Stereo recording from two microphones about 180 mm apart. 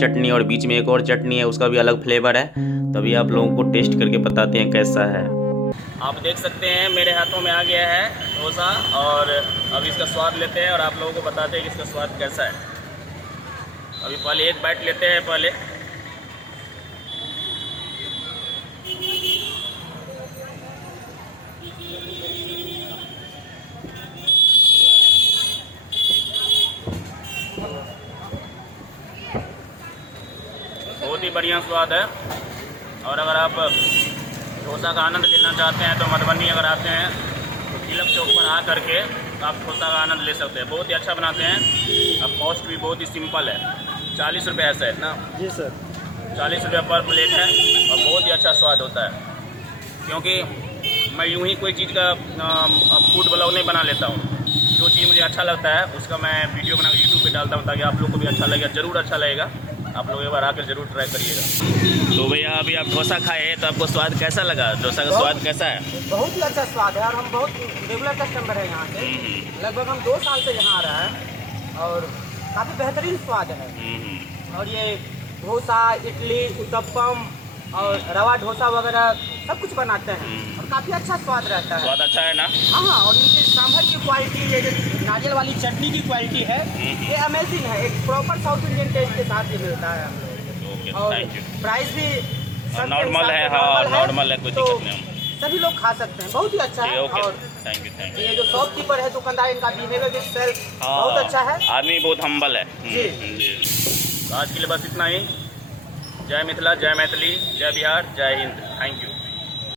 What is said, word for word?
चटनी और बीच में एक और चटनी है, उसका भी अलग फ्लेवर है। तभी आप लोगों को टेस्ट करके बताते हैं कैसा है। आप देख सकते हैं मेरे हाथों में आ गया है डोसा और अभी इसका स्वाद लेते हैं और आप लोगों को बताते हैं कि इसका स्वाद कैसा है। अभी पहले एक बाइट लेते हैं पहले। बहुत ही बढ़िया स्वाद है। और अगर आप डोसा का आनंद लेना चाहते हैं तो मधुबनी अगर आते हैं तो तिलक चौक पर आ करके आप डोसा का आनंद ले सकते हैं। बहुत ही अच्छा बनाते हैं। अब कॉस्ट भी बहुत ही सिंपल है, चालीस रुपये ऐसा है ना? जी सर, चालीस रुपये पर प्लेट है और बहुत ही अच्छा स्वाद होता है। क्योंकि मैं यूँ ही कोई चीज़ का फूड ब्लॉग नहीं बना लेता हूँ। जो चीज़ मुझे अच्छा लगता है उसका मैं वीडियो बना कर यूट्यूब पे डालता हूँ ताकि आप लोग को भी अच्छा लगेगा। ज़रूर अच्छा लगेगा, आप लोग एक बार आकर जरूर ट्राई करिएगा। तो भैया अभी आप डोसा खाए तो आपको स्वाद कैसा लगा? डोसा का स्वाद कैसा है? बहुत ही अच्छा स्वाद है और हम बहुत रेगुलर कस्टमर हैं यहाँ के। लगभग हम दो साल से यहाँ आ रहे हैं और काफ़ी बेहतरीन स्वाद है। और ये डोसा, इडली, उत्तपम और रवा डोसा वगैरह सब कुछ बनाते हैं और काफ़ी अच्छा स्वाद रहता है। स्वाद अच्छा है ना? हाँ हाँ। और इनकी सांभर की क्वालिटी, ये जो नारियल वाली चटनी की क्वालिटी है, ये अमेजिंग है। एक प्रॉपर साउथ इंडियन टेस्ट के साथ ये मिलता है। okay, और प्राइस भी नॉर्मल है। हाँ, नॉर्मल है, कोई दिक्कत नहीं, सभी लोग खा सकते हैं। बहुत ही अच्छा है। और थैंक यू थैंक यू। ये जो शॉपकीपर है, दुकानदार, इनका बिहेवियर भी सेल्फ बहुत अच्छा है। आदमी बहुत हम्बल है। जी जी। आज के लिए बस इतना ही। जय मिथिला, जय मैथिली, जय बिहार, जय हिंद। Thank you.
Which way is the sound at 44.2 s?
10° right (ahead or behind).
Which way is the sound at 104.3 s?
5° right (ahead or behind).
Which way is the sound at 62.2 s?
5° right (ahead or behind).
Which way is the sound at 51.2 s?
Centre (ahead or behind).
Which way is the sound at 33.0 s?
5° right (ahead or behind).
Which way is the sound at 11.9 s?
5° right (ahead or behind).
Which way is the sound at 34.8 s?
5° right (ahead or behind).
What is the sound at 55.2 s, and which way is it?
Speech, 5° right (ahead or behind).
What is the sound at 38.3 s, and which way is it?
Speech, 5° right (ahead or behind).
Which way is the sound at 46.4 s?
5° right (ahead or behind).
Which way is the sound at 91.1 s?
10° right (ahead or behind).